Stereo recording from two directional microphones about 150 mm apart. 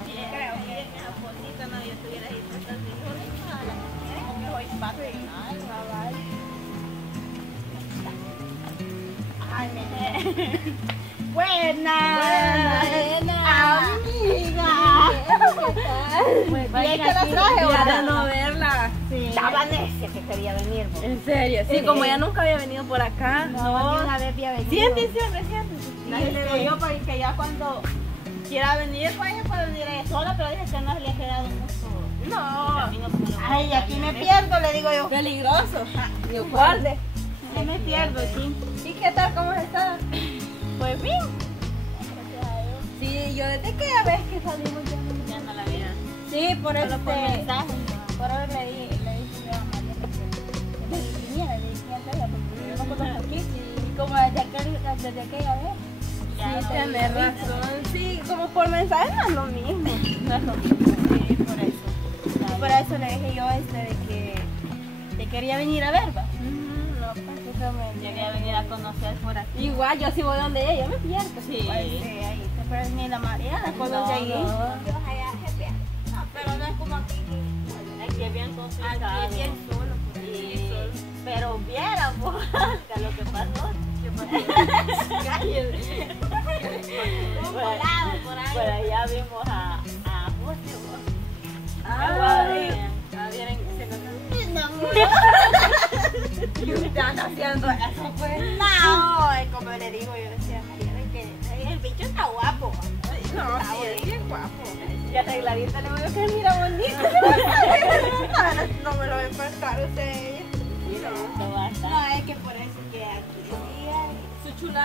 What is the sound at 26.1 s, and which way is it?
Speech, 15° left (ahead or behind).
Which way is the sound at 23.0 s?
Centre (ahead or behind).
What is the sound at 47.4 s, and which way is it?
Music, centre (ahead or behind).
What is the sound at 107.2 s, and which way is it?
Speech, 10° right (ahead or behind).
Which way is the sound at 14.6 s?
15° left (ahead or behind).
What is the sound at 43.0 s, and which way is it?
A child's voice, 20° right (ahead or behind).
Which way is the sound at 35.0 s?
45° right (ahead or behind).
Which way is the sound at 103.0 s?
Centre (ahead or behind).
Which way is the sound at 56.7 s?
20° right (ahead or behind).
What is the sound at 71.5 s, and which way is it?
Speech, 25° right (ahead or behind).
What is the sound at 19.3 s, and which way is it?
Music, 10° right (ahead or behind).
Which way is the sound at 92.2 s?
Centre (ahead or behind).